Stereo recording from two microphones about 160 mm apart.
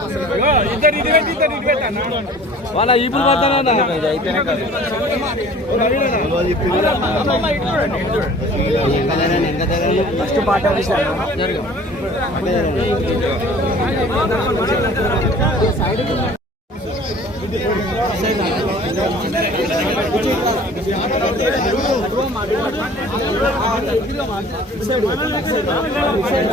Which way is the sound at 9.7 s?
55° left (ahead or behind).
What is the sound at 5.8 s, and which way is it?
A man's voice, 55° left (ahead or behind).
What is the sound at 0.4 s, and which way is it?
Speech, 55° right (ahead or behind).